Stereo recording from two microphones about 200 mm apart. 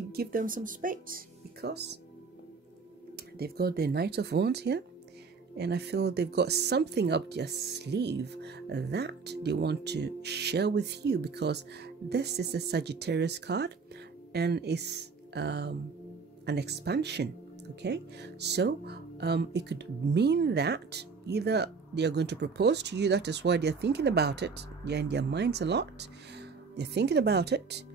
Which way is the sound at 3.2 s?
50° right (ahead or behind).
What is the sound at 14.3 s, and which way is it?
Speech, 55° right (ahead or behind).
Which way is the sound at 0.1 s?
50° right (ahead or behind).